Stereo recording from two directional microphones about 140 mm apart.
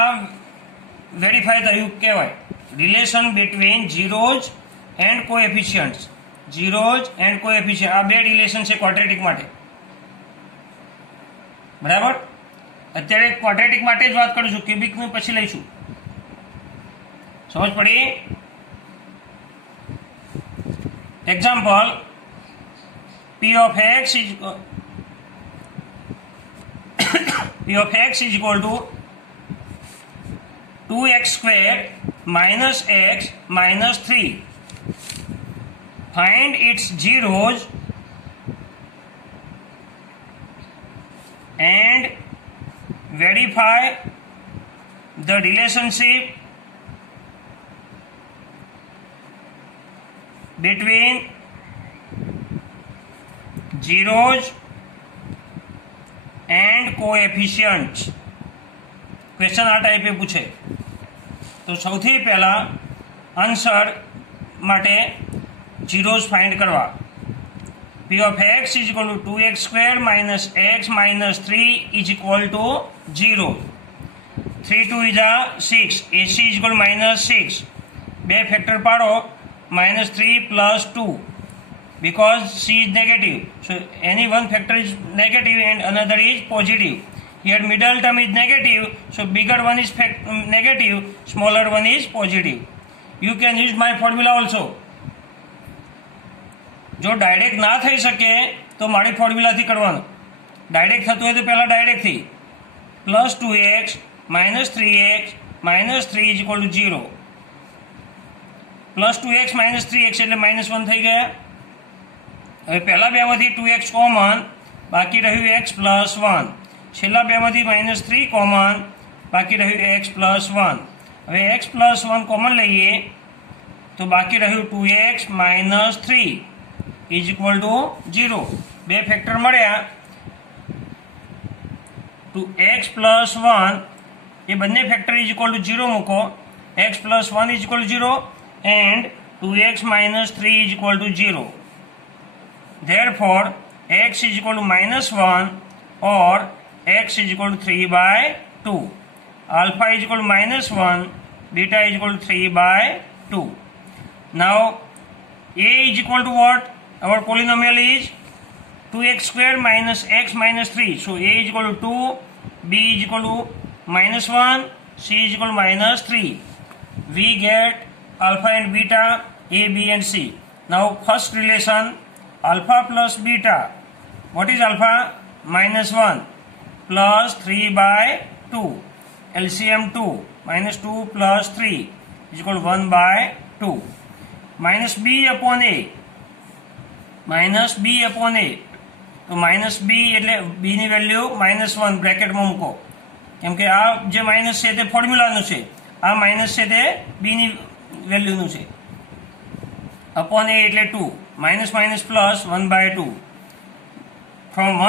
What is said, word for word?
Verify થયું કહેવાય. Relation between ઝીરોઝ and coefficients. ઝીરોઝ and coefficient આ બે રિલેશન છે ક્વોડ્રેટિક માટે. બરાબર. અત્યારે ક્વોડ્રેટિક માટે જ વાત કરું છું, ક્યુબિકનું પછી લઈશું. સમજ પડી? Example, p of x is p of x is equal to two x square minus x minus three. Find its zeros and verify the relationship between zeros and coefficients. Question આ ટાઈપે પૂછે તો સૌથી પહેલાં આન્સર માટે zeros find કરવા. p of x is equal to two x square minus x minus three is equal to zero. three two is a six. ac is equal to minus six. બે factor પાડો, minus three plus two, because c is negative. So any one factor is negative and another is positive. Here middle term is negative, so bigger one is negative, smaller one is positive. You can use my formula also. જો direct ના થઈ શકે તો મારી ફોર્મ્યુલાથી કરવાનું. Direct થતું હોય તો પહેલાં ડાયરેક્ટથી plus two x minus three x minus three is equal to zero. Plus two x minus three x એટલે માઇનસ વન થઈ ગયા. હવે પહેલાં બેમાંથી ટુ એક્સ કોમન, બાકી રહ્યું એક્સ પ્લસ વન. છેલ્લા બેમાંથી માઇનસ થ્રી કોમન, બાકી રહ્યું એક્સ પ્લસ વન. હવે એક્સ પ્લસ વન કોમન લઈએ તો બાકી રહ્યું two x minus three is equal to zero. બે ફેક્ટર મળ્યા. ટુ એક્સ પ્લસ વન એ બંને factor is equal to zero મૂકો. X plus one is equal to zero and two x minus three is equal to zero. Therefore x is equal to minus one or x is equal to three by two. Alpha is equal to minus one, beta is equal to three by two. Now a is equal to what? Our polynomial is two x square minus x minus three. So a is equal to two, b is equal to minus one, c is equal to minus three. We get alpha and beta, a, b and c. Now first relation, alpha plus beta. What is alpha? Minus one plus three by two. L C M two. Minus two plus three is equal to one by two. Minus b upon a. Minus B upon એ. તો minus બી એટલે બીની value minus one બ્રેકેટમાં મૂકો, કેમ કે આ જે minus છે તે ફોર્મ્યુલાનું છે, આ માઇનસ છે તે બીની વેલ્યુનું છે. અપોન એ એટલે two. Minus minus plus one by two. From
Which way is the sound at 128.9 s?
30° left (ahead or behind).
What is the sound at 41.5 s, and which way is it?
Speech, 20° left (ahead or behind).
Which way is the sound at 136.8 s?
20° left (ahead or behind).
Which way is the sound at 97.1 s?
25° left (ahead or behind).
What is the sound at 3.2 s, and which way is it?
A man's voice, 40° left (ahead or behind).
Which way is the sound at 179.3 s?
25° left (ahead or behind).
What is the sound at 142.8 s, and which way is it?
A man's voice, 20° left (ahead or behind).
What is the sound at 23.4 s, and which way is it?
Speech, 20° left (ahead or behind).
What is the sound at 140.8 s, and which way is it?
A man's voice, 10° left (ahead or behind).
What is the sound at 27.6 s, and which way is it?
Speech, 20° left (ahead or behind).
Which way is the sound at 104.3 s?
30° left (ahead or behind).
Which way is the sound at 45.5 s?
20° left (ahead or behind).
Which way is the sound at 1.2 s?
30° left (ahead or behind).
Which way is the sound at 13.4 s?
20° left (ahead or behind).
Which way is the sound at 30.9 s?
20° left (ahead or behind).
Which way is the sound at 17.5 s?
35° left (ahead or behind).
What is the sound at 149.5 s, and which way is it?
A man's voice, 20° left (ahead or behind).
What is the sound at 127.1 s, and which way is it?
A man's voice, 30° left (ahead or behind).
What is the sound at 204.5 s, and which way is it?
Speech, 20° left (ahead or behind).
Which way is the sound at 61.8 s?
35° left (ahead or behind).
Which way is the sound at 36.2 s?
25° left (ahead or behind).